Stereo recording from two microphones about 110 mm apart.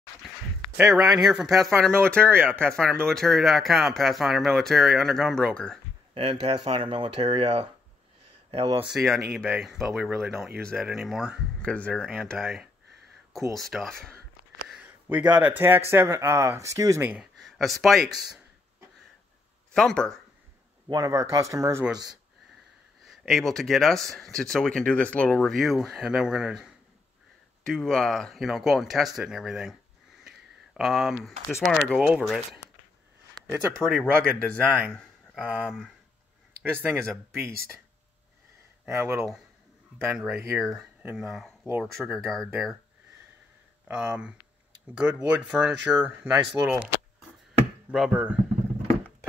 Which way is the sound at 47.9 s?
10° right (ahead or behind).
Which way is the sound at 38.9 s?
20° right (ahead or behind).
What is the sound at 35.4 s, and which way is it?
Speech, 10° right (ahead or behind).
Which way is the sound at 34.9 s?
10° left (ahead or behind).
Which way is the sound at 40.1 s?
5° right (ahead or behind).